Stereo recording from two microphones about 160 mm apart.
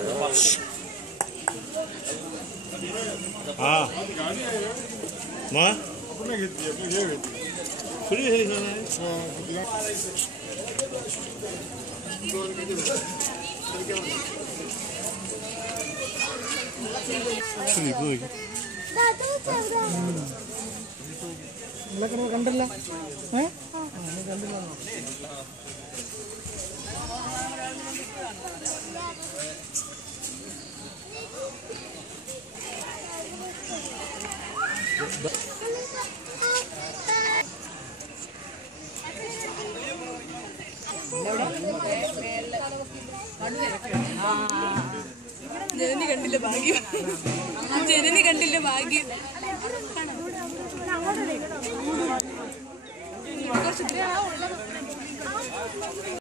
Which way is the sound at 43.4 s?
35° right (ahead or behind).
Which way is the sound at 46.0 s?
70° left (ahead or behind).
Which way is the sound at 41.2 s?
40° right (ahead or behind).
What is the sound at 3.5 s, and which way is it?
Speech, 50° left (ahead or behind).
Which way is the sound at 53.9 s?
25° right (ahead or behind).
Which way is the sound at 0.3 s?
50° left (ahead or behind).